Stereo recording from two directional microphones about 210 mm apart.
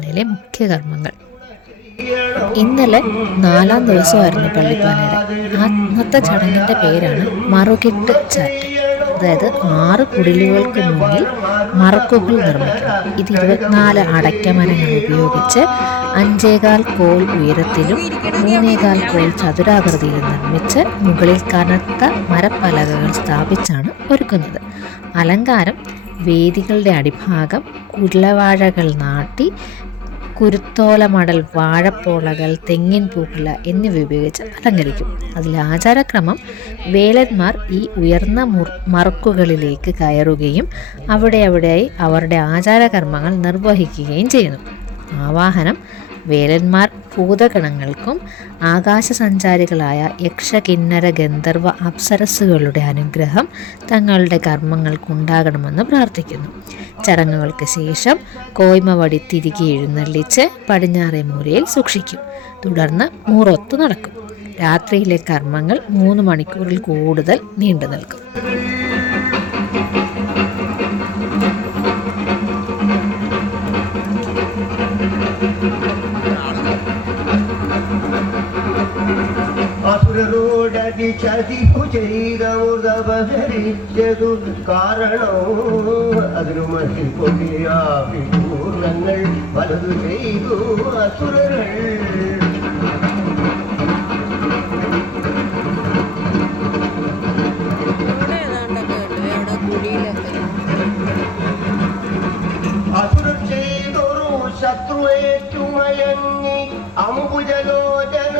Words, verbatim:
പള്ളിയിലെ മുഖ്യ കർമ്മങ്ങൾ. ഇന്നലെ നാലാം ദിവസമായിരുന്നു പള്ളിപ്പാനയുടെ. ആ അന്നത്തെ ചടങ്ങിൻ്റെ പേരാണ് മറുകെട്ട് ചാറ്റ്. അതായത് ആറ് കുടിലുകൾക്ക് മുന്നിൽ മറക്കുകൾ നിർമ്മിക്കണം. ഇത് ഇരുപത്തിനാല് അടയ്ക്കമരങ്ങൾ ഉപയോഗിച്ച് അഞ്ചേകാൽ കോൽ ഉയരത്തിലും മൂന്നേകാൽ കോൽ ചതുരാകൃതിയിലും നിർമ്മിച്ച് മുകളിൽ കനത്ത മരപ്പലകകൾ സ്ഥാപിച്ചാണ് ഒരുക്കുന്നത്. അലങ്കാരം വേദികളുടെ അടിഭാഗം കുലവാഴകൾ നാട്ടി കുരുത്തോല മടൽ, വാഴപ്പോളകൾ, തെങ്ങിൻ പൂക്കുല എന്നിവ ഉപയോഗിച്ച് അലങ്കരിക്കും. അതിൽ ആചാരക്രമം വേലന്മാർ ഈ ഉയർന്ന മറുക്കുകളിലേക്ക് കയറുകയും അവിടെ അവിടെയായി അവരുടെ ആചാരകർമ്മങ്ങൾ നിർവഹിക്കുകയും ചെയ്യുന്നു. ആവാഹനം വേലന്മാർ ഭൂതഗണങ്ങൾക്കും ആകാശസഞ്ചാരികളായ യക്ഷ, കിന്നര, ഗന്ധർവ, അപ്സരസ്സുകളുടെ അനുഗ്രഹം തങ്ങളുടെ കർമ്മങ്ങൾക്കുണ്ടാകണമെന്ന് പ്രാർത്ഥിക്കുന്നു. ചടങ്ങുകൾക്ക് ശേഷം കോയ്മവടി തിരികെ എഴുന്നള്ളിച്ച് പടിഞ്ഞാറേ മൂലയിൽ സൂക്ഷിക്കും. തുടർന്ന് മൂറൊത്ത് നടക്കും. രാത്രിയിലെ കർമ്മങ്ങൾ മൂന്ന് മണിക്കൂറിൽ കൂടുതൽ നീണ്ടു നിൽക്കും. അസുരരോടതി ചതിപ്പു ചെയ്ത ഉദപഹരിച്ചതു കാരണോ അതിനു മഹിപൂർണങ്ങൾ പലതു ചെയ്തു അസുരകൾ. അസുരർ ചെയ്തൊരു ശത്രുവേറ്റുമയങ്ങി അമ്പുജലോചന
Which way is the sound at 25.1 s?
50° left (ahead or behind).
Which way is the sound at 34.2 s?
45° left (ahead or behind).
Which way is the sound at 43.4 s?
50° left (ahead or behind).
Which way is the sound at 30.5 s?
45° left (ahead or behind).